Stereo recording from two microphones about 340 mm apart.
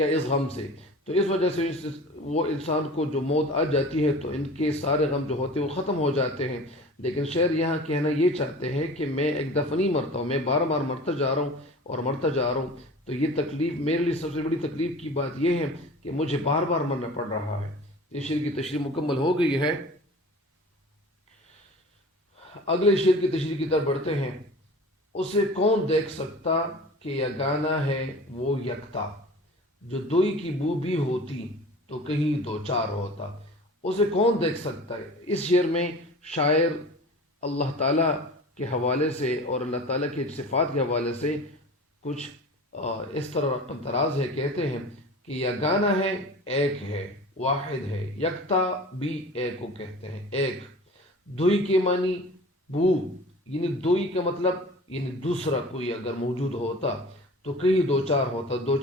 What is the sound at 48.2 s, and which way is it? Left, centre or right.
Speech, centre.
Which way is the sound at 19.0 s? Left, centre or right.
Centre.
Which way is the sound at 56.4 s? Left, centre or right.
Centre.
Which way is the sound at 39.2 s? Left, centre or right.
Centre.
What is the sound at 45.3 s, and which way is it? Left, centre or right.
Speech, centre.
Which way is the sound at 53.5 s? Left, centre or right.
Centre.